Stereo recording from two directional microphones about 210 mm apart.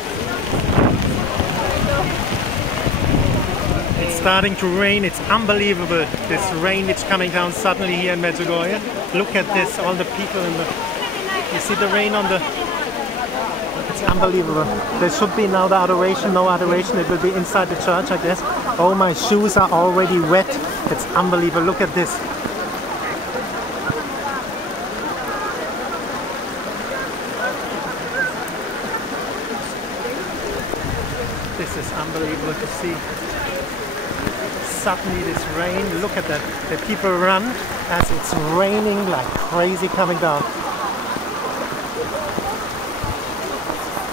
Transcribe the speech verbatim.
It's starting to rain. It's unbelievable, this rain that's coming down suddenly here in Medjugorje. Look at this, all the people in the... You see the rain on the... It's unbelievable. There should be now the adoration, no adoration. It will be inside the church, I guess. Oh, my shoes are already wet. It's unbelievable. Look at this. This is unbelievable to see. Suddenly this rain, look at that. The people run as it's raining like crazy coming down.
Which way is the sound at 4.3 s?
5° left (ahead or behind).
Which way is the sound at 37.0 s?
10° left (ahead or behind).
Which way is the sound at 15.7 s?
5° left (ahead or behind).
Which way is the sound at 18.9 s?
20° left (ahead or behind).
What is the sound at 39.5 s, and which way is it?
Speech, 15° left (ahead or behind).